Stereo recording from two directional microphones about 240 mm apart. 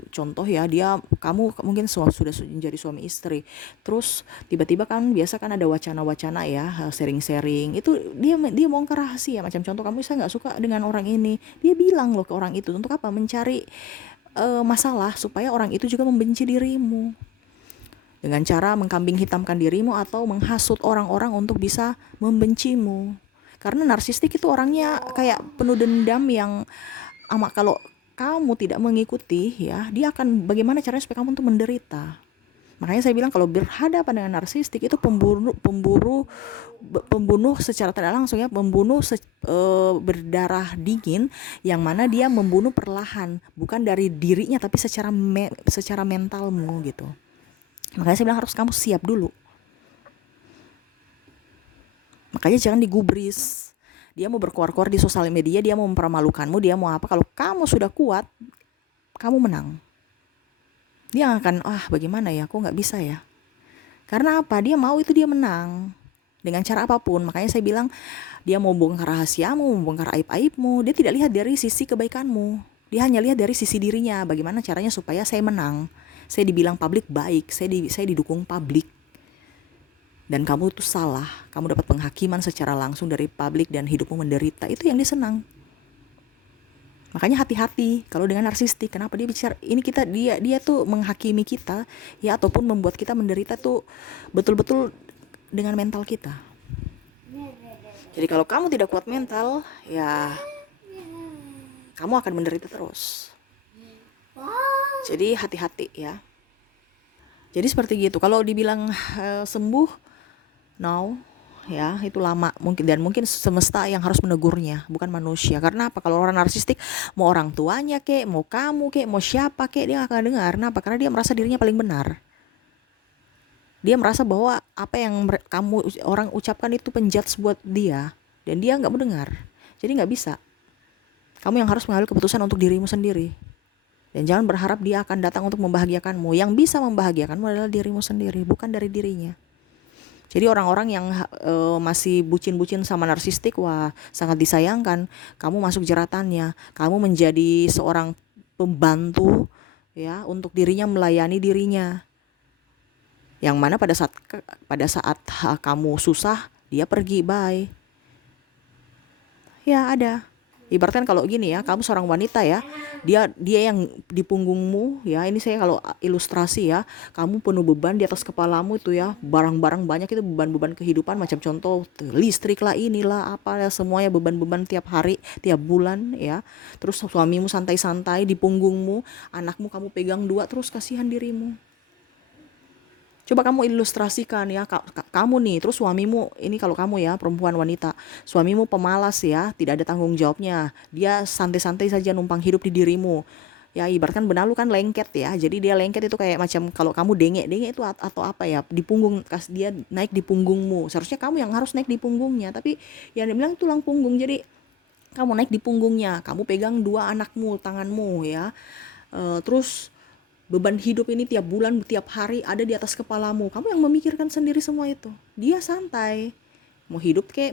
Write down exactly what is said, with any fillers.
contoh ya, dia kamu mungkin sudah menjadi suami istri, terus tiba-tiba kan biasa kan ada wacana-wacana ya, sharing-sharing itu dia dia bongkar rahasia, macam contoh kamu saya nggak suka dengan orang ini, dia bilang loh ke orang itu untuk apa, mencari uh, masalah supaya orang itu juga membenci dirimu dengan cara mengkambing hitamkan dirimu atau menghasut orang-orang untuk bisa membencimu. Karena narsistik itu orangnya kayak penuh dendam yang amat, kalau kamu tidak mengikuti ya, dia akan bagaimana caranya supaya kamu untuk menderita. Makanya saya bilang kalau berhadapan dengan narsistik itu pemburu pemburu pembunuh secara tidak langsung ya, pembunuh se, e, berdarah dingin, yang mana dia membunuh perlahan, bukan dari dirinya tapi secara me, secara mentalmu gitu. Makanya saya bilang harus kamu siap dulu. Makanya jangan digubris. Dia mau berkuar-kuar di sosial media, dia mau mempermalukanmu, dia mau apa. Kalau kamu sudah kuat, kamu menang. Dia akan, ah bagaimana ya, kok gak bisa ya. Karena apa? Dia mau itu dia menang. Dengan cara apapun. Makanya saya bilang, dia mau bongkar rahasiamu, mau bongkar aib-aibmu. Dia tidak lihat dari sisi kebaikanmu. Dia hanya lihat dari sisi dirinya. Bagaimana caranya supaya saya menang. Saya dibilang publik baik, saya, di, saya didukung publik. Dan kamu tuh salah, kamu dapat penghakiman secara langsung dari publik dan hidupmu menderita, itu yang dia senang. Makanya hati-hati kalau dengan narsistik. Kenapa dia bicara ini, kita dia dia tuh menghakimi kita ya, ataupun membuat kita menderita tuh betul-betul dengan mental kita. Jadi kalau kamu tidak kuat mental, ya kamu akan menderita terus. Jadi hati-hati ya. Jadi seperti gitu. Kalau dibilang uh, sembuh, no, ya itu lama mungkin, dan mungkin semesta yang harus menegurnya, bukan manusia. Karena apa? Kalau orang narsistik, mau orang tuanya kek, mau kamu kek, mau siapa kek, dia gak akan dengar. Kenapa? Karena dia merasa dirinya paling benar. Dia merasa bahwa apa yang kamu orang ucapkan itu penjat buat dia, dan dia nggak mau dengar. Jadi nggak bisa. Kamu yang harus mengambil keputusan untuk dirimu sendiri. Dan jangan berharap dia akan datang untuk membahagiakanmu. Yang bisa membahagiakanmu adalah dirimu sendiri, bukan dari dirinya. Jadi orang-orang yang uh, masih bucin-bucin sama narsistik, wah sangat disayangkan. Kamu masuk jeratannya. Kamu menjadi seorang pembantu ya untuk dirinya, melayani dirinya. Yang mana pada saat pada saat ha, kamu susah, dia pergi, bye. Ya ada. Ibaratkan kalau gini ya, kamu seorang wanita ya, dia dia yang di punggungmu ya, ini saya kalau ilustrasi ya, kamu penuh beban di atas kepalamu itu ya, barang-barang banyak itu beban-beban kehidupan, macam contoh listrik lah, inilah apa ya, semuanya beban-beban tiap hari, tiap bulan ya. Terus suamimu santai-santai di punggungmu, anakmu kamu pegang dua, terus kasihan dirimu. Coba kamu ilustrasikan ya, kamu nih, terus suamimu, ini kalau kamu ya perempuan wanita, suamimu pemalas ya, tidak ada tanggung jawabnya, dia santai-santai saja numpang hidup di dirimu. Ya ibaratkan benar lu kan lengket ya, jadi dia lengket itu kayak macam kalau kamu dengek-dengek itu atau apa ya, di punggung, dia naik di punggungmu. Seharusnya kamu yang harus naik di punggungnya, tapi yang dia bilang tulang punggung, jadi kamu naik di punggungnya, kamu pegang dua anakmu, tanganmu ya, uh, terus beban hidup ini tiap bulan, tiap hari ada di atas kepalamu. Kamu yang memikirkan sendiri semua itu. Dia santai. Mau hidup kek,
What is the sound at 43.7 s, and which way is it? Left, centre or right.
Speech, left.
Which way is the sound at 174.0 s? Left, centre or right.
Left.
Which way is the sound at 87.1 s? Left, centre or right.
Left.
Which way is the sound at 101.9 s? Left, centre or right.
Left.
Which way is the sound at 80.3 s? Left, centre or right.
Left.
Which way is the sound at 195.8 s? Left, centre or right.
Left.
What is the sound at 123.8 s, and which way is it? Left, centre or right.
Speech, left.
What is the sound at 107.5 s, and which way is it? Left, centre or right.
Speech, left.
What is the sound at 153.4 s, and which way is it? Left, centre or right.
Speech, left.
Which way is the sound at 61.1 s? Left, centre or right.
Left.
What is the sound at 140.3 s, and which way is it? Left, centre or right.
Speech, left.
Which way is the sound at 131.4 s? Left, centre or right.
Left.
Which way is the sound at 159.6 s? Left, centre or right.
Left.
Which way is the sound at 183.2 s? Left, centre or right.
Left.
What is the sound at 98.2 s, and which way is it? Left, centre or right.
Speech, left.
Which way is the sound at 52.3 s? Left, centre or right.
Left.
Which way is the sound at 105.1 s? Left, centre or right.
Left.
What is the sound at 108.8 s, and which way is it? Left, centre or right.
Speech, left.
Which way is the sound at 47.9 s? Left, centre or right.
Left.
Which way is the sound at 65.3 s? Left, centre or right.
Left.